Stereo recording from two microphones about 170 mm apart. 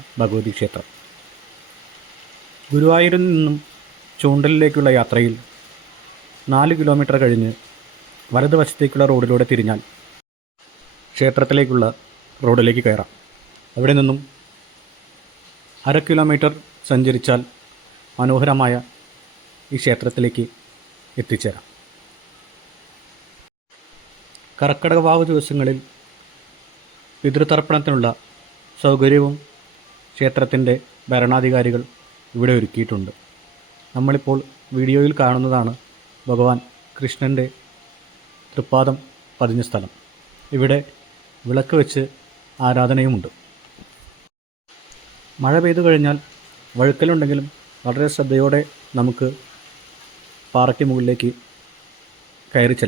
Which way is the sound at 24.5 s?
40° right (ahead or behind).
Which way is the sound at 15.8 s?
35° right (ahead or behind).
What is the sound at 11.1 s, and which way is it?
Speech, 35° right (ahead or behind).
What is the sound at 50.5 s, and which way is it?
Speech, 40° right (ahead or behind).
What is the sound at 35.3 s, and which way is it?
Speech, 35° right (ahead or behind).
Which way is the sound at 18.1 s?
30° right (ahead or behind).